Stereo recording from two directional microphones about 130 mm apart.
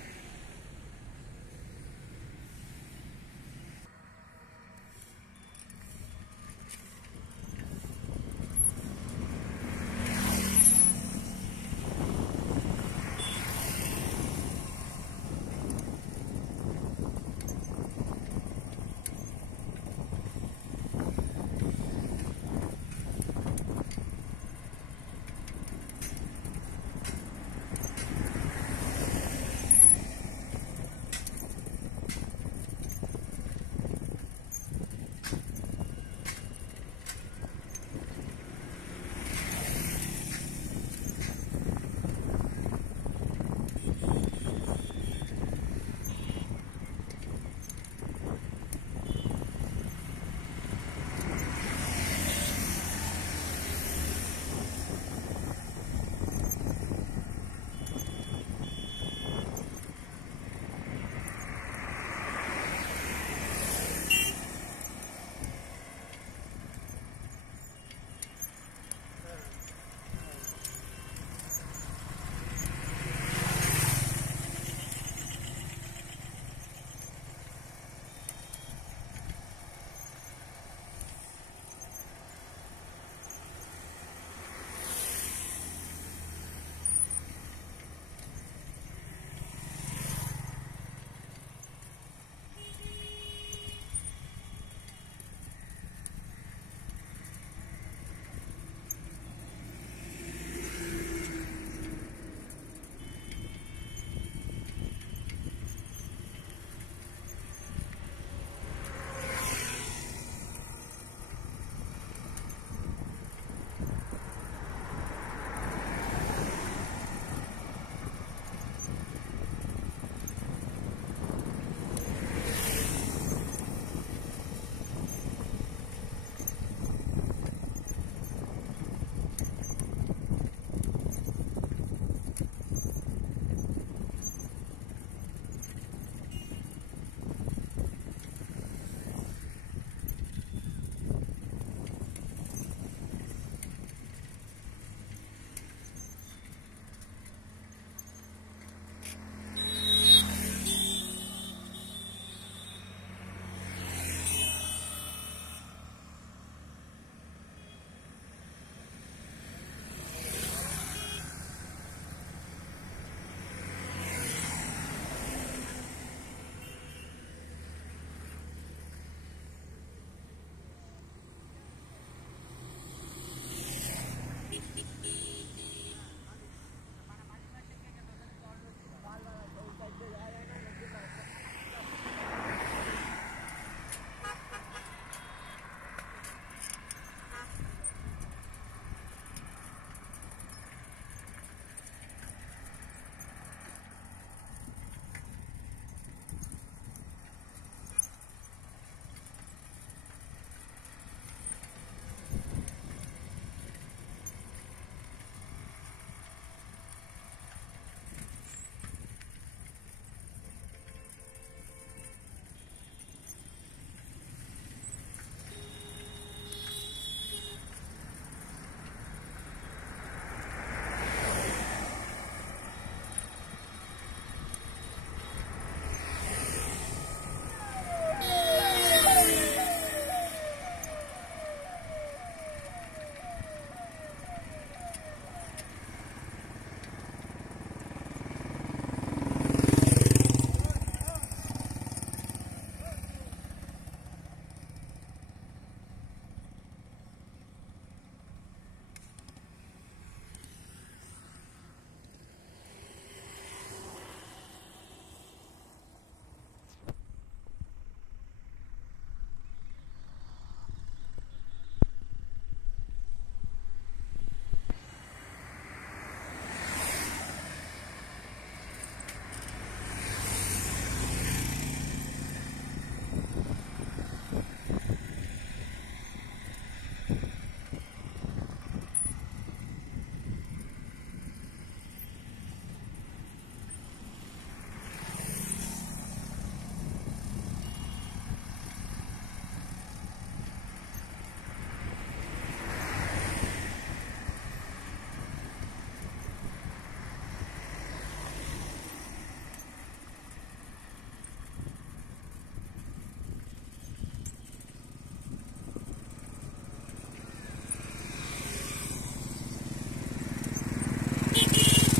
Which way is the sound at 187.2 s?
10° right (ahead or behind).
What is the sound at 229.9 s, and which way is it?
Vehicle, 15° left (ahead or behind).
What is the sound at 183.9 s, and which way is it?
Vehicle, 5° left (ahead or behind).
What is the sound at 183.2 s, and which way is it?
Vehicle, 25° left (ahead or behind).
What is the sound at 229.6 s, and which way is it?
Vehicle, 30° left (ahead or behind).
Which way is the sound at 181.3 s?
90° right.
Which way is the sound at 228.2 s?
25° left (ahead or behind).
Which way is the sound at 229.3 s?
50° left (ahead or behind).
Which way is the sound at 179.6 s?
45° right (ahead or behind).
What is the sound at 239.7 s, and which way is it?
Vehicle, 65° left (ahead or behind).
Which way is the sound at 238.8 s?
10° left (ahead or behind).